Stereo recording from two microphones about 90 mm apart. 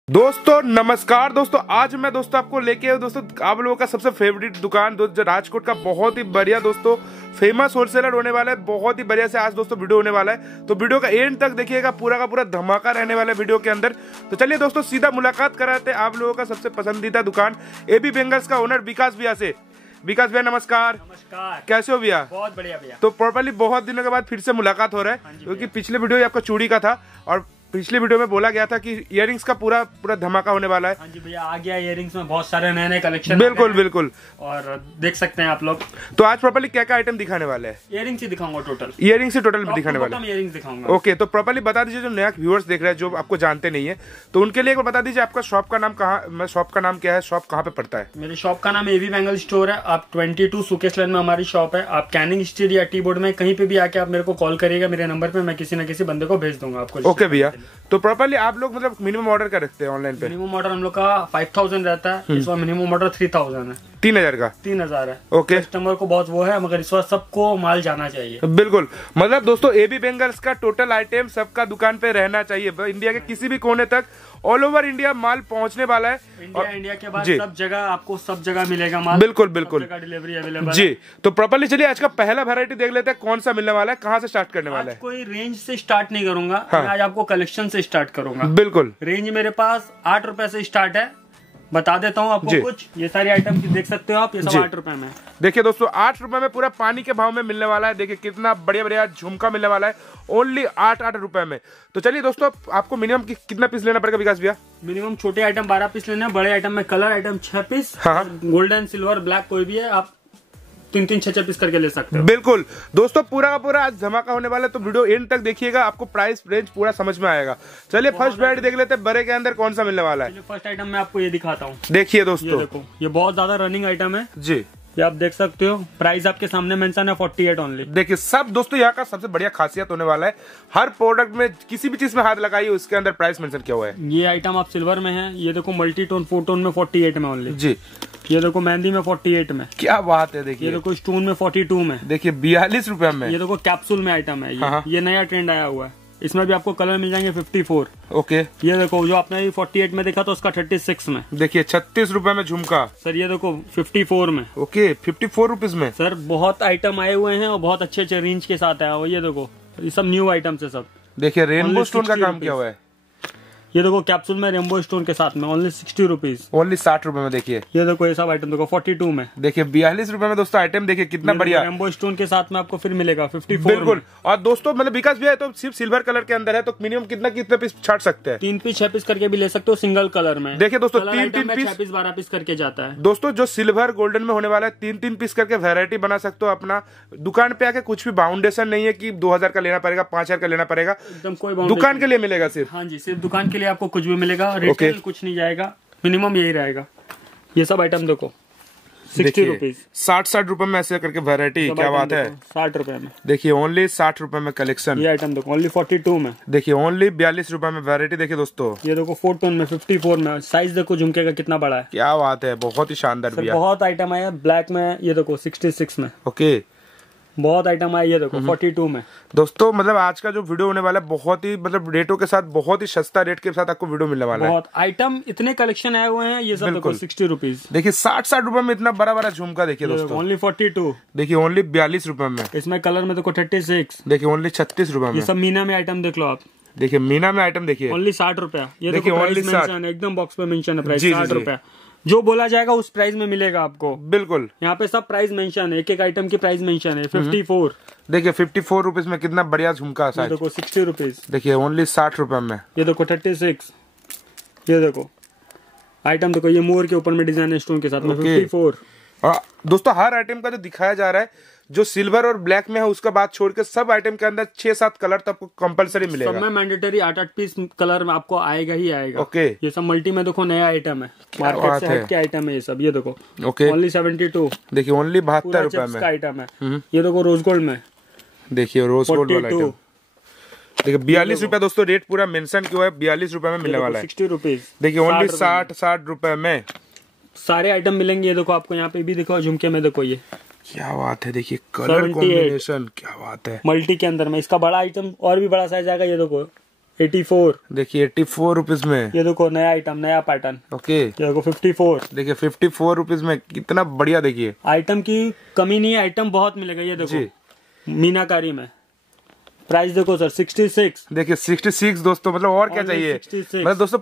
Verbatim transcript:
दोस्तों नमस्कार दोस्तों, आज मैं दोस्तों आपको लेके दोस्तों आप लोगों का सबसे फेवरेट दुकान जो राजकोट का बहुत ही बढ़िया दोस्तों फेमस होलसेलर होने वाला है। बहुत ही बढ़िया से आज दोस्तों वीडियो होने वाला है, तो वीडियो का एंड तक देखिएगा, पूरा का पूरा धमाका रहने वाला है वीडियो के अंदर। तो चलिए दोस्तों सीधा मुलाकात कराते हैं आप लोगों का सबसे पसंदीदा दुकान एबी बेंगल्स का ओनर विकास भैया से। विकास भैया नमस्कार। नमस्कार, कैसे हो भैया? बहुत बढ़िया भैया। तो प्रॉपर्ली बहुत दिनों के बाद फिर से मुलाकात हो रहा है, क्योंकि पिछले वीडियो आपका चूड़ी का था और पिछले वीडियो में बोला गया था कि इयररिंग्स का पूरा पूरा धमाका होने वाला है। हाँ जी भैया, आ गया इयररिंग्स में बहुत सारे नए नए कलेक्शन। बिल्कुल बिल्कुल, और देख सकते हैं आप लोग। तो आज प्रॉपर्ली क्या क्या आइटम दिखाने वाले हैं? इयररिंग्स ही दिखाऊंगा, टोटल इयररिंग्स ही टोटल दिखाने वाले हैं। इयररिंग्स दिखाऊंगा। ओके, तो प्रॉपर्ली बता दीजिए जो नया व्यूअर्स देख रहे हैं, जो आपको जानते नहीं है, तो उनके लिए बता दीजिए आपका शॉप का नाम कहाँ, शॉप का नाम क्या है, शॉप कहाँ पे पड़ता है? मेरे शॉप का नाम एबी बेंगल स्टोर है। आप ट्वेंटी टू सुकेश लाइन में हमारी शॉप है। आप कैनिंग स्ट्रीट या टी बोर्ड में कहीं पे भी आके आप मेरे को कॉल करिएगा, मेरे नंबर पे मैं किसी न किसी बंदे को भेज दूंगा आपको। ओके भैया, तो प्रॉपर्ली आप लोग मतलब मिनिमम ऑर्डर का रखते हैं ऑनलाइन पे? मिनिमम ऑर्डर हम लोग का फाइव थाउजेंड रहता है, इस बार मिनिमम ऑर्डर थ्री थाउजेंड है। तीन हजार का? तीन हजार है। ओके, कस्टमर को बहुत वो है, मगर इस बार सबको माल जाना चाहिए। बिल्कुल, मतलब दोस्तों एबी बेंगल्स का टोटल आइटम सबका दुकान पे रहना चाहिए। इंडिया के किसी भी कोने तक, ऑल ओवर इंडिया माल पहुंचने वाला है। इंडिया, और इंडिया के बाद सब जगह आपको सब जगह मिलेगा माल। बिल्कुल बिल्कुल, डिलीवरी अवेलेबल जी। तो प्रॉपर्ली चलिए आज का पहला वैरायटी देख लेते हैं, कौन सा मिलने वाला है, कहाँ से स्टार्ट करने वाला है? कोई रेंज से स्टार्ट नहीं करूंगा, हाँ। आज आपको कलेक्शन से स्टार्ट करूंगा। बिल्कुल, रेंज मेरे पास आठ रुपए से स्टार्ट है। बता देता हूँ आपको कुछ, ये सारी आइटम देख सकते हो आप, ये सब आठ रुपए में। देखिए दोस्तों आठ रुपए में पूरा पानी के भाव में मिलने वाला है। देखिए कितना बढ़िया बढ़िया झुमका मिलने वाला है, ओनली आठ आठ रुपए में। तो चलिए दोस्तों आपको मिनिमम कि, कितना पीस लेना पड़ेगा विकास भैया? मिनिमम छोटे आइटम बारह पीस लेना है, बड़े आइटम में कलर आइटम छह पीस, हाँ। गोल्डन सिल्वर ब्लैक कोई भी है, आप तीन तीन छह छह पीस करके ले सकते हो। बिल्कुल दोस्तों, पूरा का पूरा आज धमाका होने वाला है, तो वीडियो एंड तक देखिएगा, आपको प्राइस रेंज पूरा समझ में आएगा। चलिए फर्स्ट वैरायटी देख लेते हैं, बड़े के अंदर कौन सा मिलने वाला है। फर्स्ट आइटम मैं आपको ये दिखाता हूँ। देखिए दोस्तों, ये देखो, ये बहुत ज्यादा रनिंग आइटम है जी, ये आप देख सकते हो। प्राइस आपके सामने मेंशन है फोर्टी एट ओनली। देखिए सब दोस्तों यहाँ का सबसे बढ़िया खासियत होने वाला है, हर प्रोडक्ट में किसी भी चीज में हाथ लगाइए उसके अंदर प्राइस मेंशन किया हुआ है। ये आइटम आप सिल्वर में है, ये देखो मल्टी टोन फोर टोन में फोर्टी एट में ओनली जी। ये देखो मेहंदी में फोर्टी एट में, क्या बात है। देखिए ये देखो स्टोन में फोर्टी टू में, देखिए बयालीस रुपए में। ये देखो कैप्सूल में आइटम है, ये, हाँ। ये नया ट्रेंड आया हुआ है, इसमें भी आपको कलर मिल जाएंगे फिफ्टी फोर। ओके, ये देखो जो आपने फोर्टी एट में देखा तो उसका थर्टी सिक्स में। देखिए छत्तीस रुपए में झुमका सर, ये देखो फिफ्टी फोर में। ओके, फिफ्टी फोर रुपीज में सर। बहुत आइटम आए हुए हैं और बहुत अच्छे अच्छे रेंज के साथ आया हुआ। ये देखो ये सब न्यू आइटम है सब। देखिए रेनबो स्टोन का काम किया हुआ है। ये देखो कैप्सूल में रेनबो स्टोन के साथ में ओनली सिक्सटी रुपीज, ओनली साठ रुपए में। देखिए ये देखो ये सब आइटम देखो फोर्टी टू में, देखिए बयालीस रुपए में दोस्तों आइटम। देखिए कितना बढ़िया रेनबो स्टोन के साथ में आपको फिर मिलेगा फिफ्टी फोर। बिल्कुल। और दोस्तों मतलब विकास भैया तो सिर्फ सिल्वर कलर के अंदर है, तो मिनिमम कितना कितने पीस छाट सकते हैं? तीन पीस छह पीस करके भी ले सकते हो सिंगल कलर में। देखिए दोस्तों तीन तीन पीस पीस बारह पीस करके जाता है। दोस्तों जो सिल्वर गोल्डन में होने वाला है तीन तीन पीस करके वेरायटी बना सकते हो अपना दुकान पे आके। कुछ भी बाउंडेशन नहीं है कि दो हजार का लेना पड़ेगा, पांच हजार का लेना पड़ेगा, एकदम कोई दुकान के लिए मिलेगा सिर्फ। हाँ जी, सिर्फ दुकान के लिए आपको कुछ भी मिलेगा, रिटेल okay. कुछ नहीं जाएगा, मिनिमम यही रहेगा। ये सब आइटम देखो सिक्सटी रुपीज, साठ साठ रुपए में ऐसे करके वैरायटी। क्या बात है, साठ रुपए में। देखिए ओनली साठ रुपए में कलेक्शन। ये आइटम देखो ओनली फोर्टी टू में। देखिए ओनली बयालीस रुपए में वैरायटी। देखिए दोस्तों ये देखो फोर टोन में फिफ्टी फोर में। साइज देखो झुमके का कितना बड़ा है। क्या बात है, बहुत ही शानदार। बहुत आइटम आया ब्लैक में, ये देखो सिक्सटी सिक्स में। ओके बहुत आइटम आया, ये देखो फोर्टी टू में। दोस्तों मतलब आज का जो वीडियो होने वाला है बहुत ही मतलब रेटों के साथ, बहुत ही सस्ता रेट के साथ आपको वीडियो मिलने वाला है। बहुत आइटम, इतने कलेक्शन आए हुए हैं। ये सब देखो सिक्सटी रुपीज। देखिए साठ साठ रुपए में इतना बड़ा बड़ा झुमका। देखिए दोस्तों ओनली फोर्टी टू। देखिए ओनली बयालीस रुपए में। इसमें कलर में देखो थर्टी सिक्स। देखिए ओनली छत्तीस रुपए में। ये सब मीना में आइटम देख लो आप। देखिए मीना में आइटम देखिए ओनली साठ रुपया। ये देखिए ओनली साठ, एकदम बॉक्स पे मेंशन है प्राइस साठ रुपया। जो बोला जाएगा उस प्राइस में मिलेगा आपको। बिल्कुल यहाँ पे सब प्राइस मेंशन है, एक एक आइटम की प्राइस मेंशन है। Fifty four. देखिए फिफ्टी फोर रुपीज में कितना बढ़िया झुमका। देखो सिक्सटी रुपीज। देखिए ओनली साठ रुपए में। ये देखो थर्टी सिक्स। ये देखो आइटम देखो, ये मोर के ऊपर में डिजाइन स्टोन के साथ में फिफ्टी फोर। और दोस्तों हर आइटम का जो दिखाया जा रहा है, जो सिल्वर और ब्लैक में है उसका बात छोड़ के सब आइटम के अंदर छह सात कलर तो आपको कंपलसरी मिलेगा। सब में मैंडेटरी आठ आठ पीस कलर में आपको आएगा ही आएगा। ओके ये सब मल्टी में देखो नया आइटम है, मार्केट से हट के आइटम है ये सब। ये देखो ओके ओनली सेवेंटी टू। देखिए ओनली बहत्तर रुपए में आइटम है। ये देखो रोज गोल्ड में। देखिए रोज गोल्ड वाला आइटम। देखिए बयालीस रुपए दोस्तों रेट पूरा मेंशन किया है, बयालीस रुपए में मिलने वाला है। Sixty rupees. देखिए ओनली साठ साठ रुपए में सारे आइटम मिलेंगे। ये देखो आपको यहाँ पे भी देखो झुमके में देखो, ये क्या बात है। देखिए कलर कॉम्बिनेशन क्या बात है। मल्टी के अंदर में इसका बड़ा आइटम और भी बड़ा साइज आएगा। ये देखो एटी फोर। देखिए एटी फोर रुपीज में। ये देखो नया आइटम, नया पैटर्न। ओके ये देखो फिफ्टी फोर। देखिए फिफ्टी फोर रुपीज में कितना बढ़िया। देखिए आइटम की कमी नहीं है, आइटम बहुत मिलेगा। ये देखो मीनाकारी में प्राइस देखो सर सिक्सटी सिक्स। देखिए सिक्सटी सिक्स दोस्तों, मतलब और क्या चाहिए। मतलब दोस्तों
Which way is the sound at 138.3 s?
45° left (ahead or behind).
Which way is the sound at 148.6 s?
35° left (ahead or behind).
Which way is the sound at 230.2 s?
50° left (ahead or behind).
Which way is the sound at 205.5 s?
35° left (ahead or behind).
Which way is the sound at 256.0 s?
50° left (ahead or behind).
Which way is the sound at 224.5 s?
65° left (ahead or behind).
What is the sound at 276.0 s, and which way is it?
Speech, 35° left (ahead or behind).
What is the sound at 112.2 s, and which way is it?
Speech, 5° right (ahead or behind).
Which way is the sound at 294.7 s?
30° left (ahead or behind).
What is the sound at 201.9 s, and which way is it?
A man's voice, 5° left (ahead or behind).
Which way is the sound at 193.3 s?
20° left (ahead or behind).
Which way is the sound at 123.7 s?
45° left (ahead or behind).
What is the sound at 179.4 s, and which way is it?
Speech, 50° left (ahead or behind).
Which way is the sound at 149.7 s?
35° left (ahead or behind).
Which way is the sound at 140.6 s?
50° left (ahead or behind).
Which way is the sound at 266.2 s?
55° left (ahead or behind).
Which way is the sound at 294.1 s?
40° left (ahead or behind).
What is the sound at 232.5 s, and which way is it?
A man's voice, 45° left (ahead or behind).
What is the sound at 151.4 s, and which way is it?
Speech, 5° right (ahead or behind).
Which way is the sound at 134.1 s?
65° left (ahead or behind).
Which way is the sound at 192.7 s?
40° left (ahead or behind).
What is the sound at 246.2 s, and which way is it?
Speech, 60° left (ahead or behind).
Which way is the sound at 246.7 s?
60° left (ahead or behind).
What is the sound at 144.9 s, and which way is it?
Speech, 40° left (ahead or behind).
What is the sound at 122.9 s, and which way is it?
Speech, 75° left (ahead or behind).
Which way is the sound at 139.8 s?
5° right (ahead or behind).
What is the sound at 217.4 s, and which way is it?
Speech, 50° left (ahead or behind).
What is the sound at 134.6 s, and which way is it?
Speech, 85° left.